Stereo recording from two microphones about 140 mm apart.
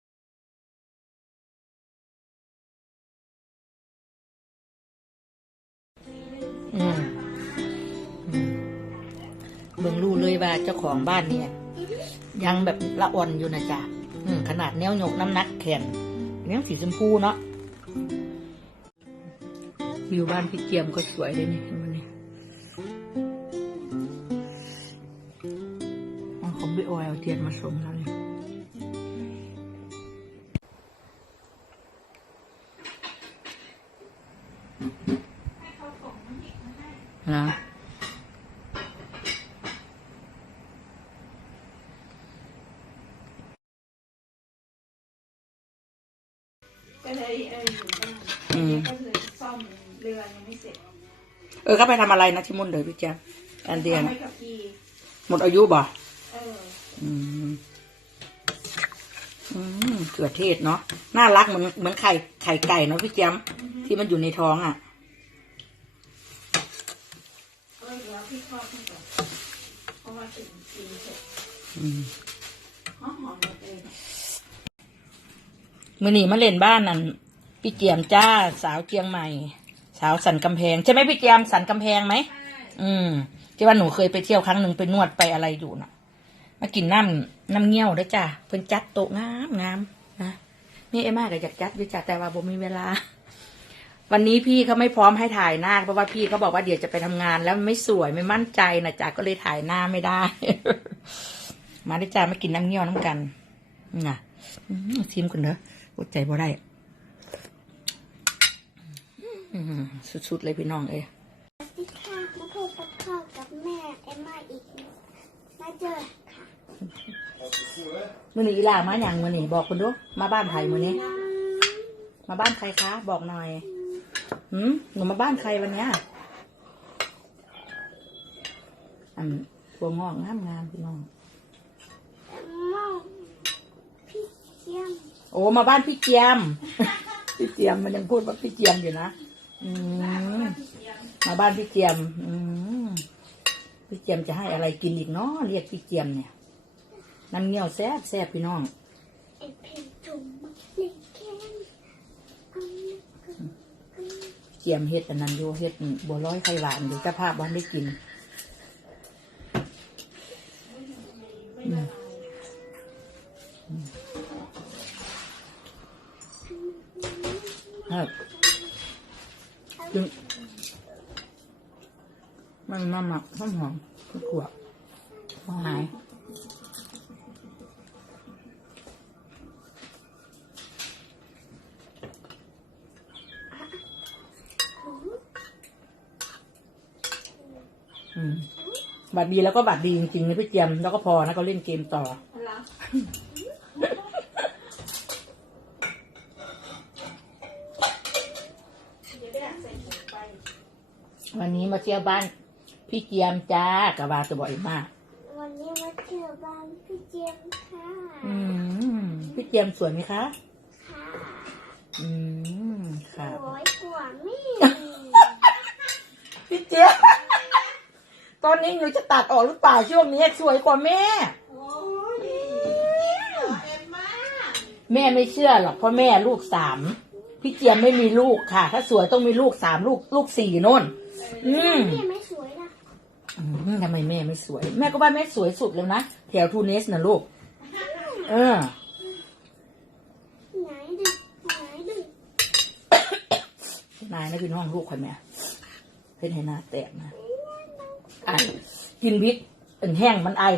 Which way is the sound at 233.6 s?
20° left (ahead or behind).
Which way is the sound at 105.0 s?
10° right (ahead or behind).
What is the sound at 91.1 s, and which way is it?
A woman's voice, 5° left (ahead or behind).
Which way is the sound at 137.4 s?
20° left (ahead or behind).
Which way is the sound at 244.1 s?
20° left (ahead or behind).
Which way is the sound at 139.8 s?
15° left (ahead or behind).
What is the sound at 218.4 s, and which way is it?
A woman's voice, 20° left (ahead or behind).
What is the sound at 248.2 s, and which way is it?
Speech, 20° left (ahead or behind).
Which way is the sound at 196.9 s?
40° left (ahead or behind).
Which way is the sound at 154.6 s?
20° left (ahead or behind).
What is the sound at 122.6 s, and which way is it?
Speech, 20° left (ahead or behind).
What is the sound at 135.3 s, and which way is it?
Speech, 20° left (ahead or behind).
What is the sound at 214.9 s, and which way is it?
Laughter, 20° left (ahead or behind).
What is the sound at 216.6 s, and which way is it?
Laughter, 25° left (ahead or behind).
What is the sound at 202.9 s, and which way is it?
Speech, 10° left (ahead or behind).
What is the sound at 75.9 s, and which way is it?
Speech, 5° right (ahead or behind).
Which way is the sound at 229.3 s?
20° left (ahead or behind).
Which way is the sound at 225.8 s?
15° left (ahead or behind).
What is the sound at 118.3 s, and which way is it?
Speech, 20° left (ahead or behind).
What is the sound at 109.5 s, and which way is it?
A woman's voice, centre (ahead or behind).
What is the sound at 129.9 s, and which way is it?
Speech, 15° left (ahead or behind).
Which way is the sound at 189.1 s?
20° left (ahead or behind).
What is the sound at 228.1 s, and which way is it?
Speech, 5° left (ahead or behind).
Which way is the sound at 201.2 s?
10° left (ahead or behind).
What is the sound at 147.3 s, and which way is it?
Speech, 20° left (ahead or behind).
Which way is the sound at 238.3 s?
20° left (ahead or behind).